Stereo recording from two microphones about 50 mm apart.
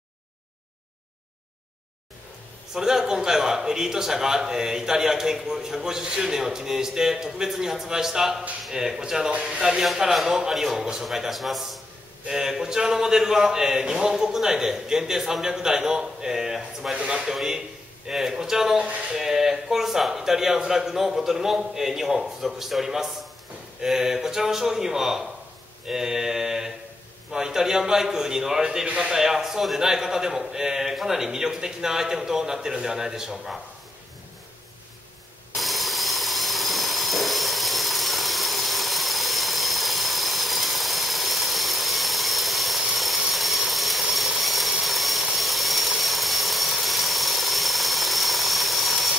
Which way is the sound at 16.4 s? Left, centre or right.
Centre.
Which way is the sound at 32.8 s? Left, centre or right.
Centre.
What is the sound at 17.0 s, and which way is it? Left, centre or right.
Speech, centre.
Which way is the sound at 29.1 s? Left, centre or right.
Centre.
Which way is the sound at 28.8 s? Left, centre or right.
Right.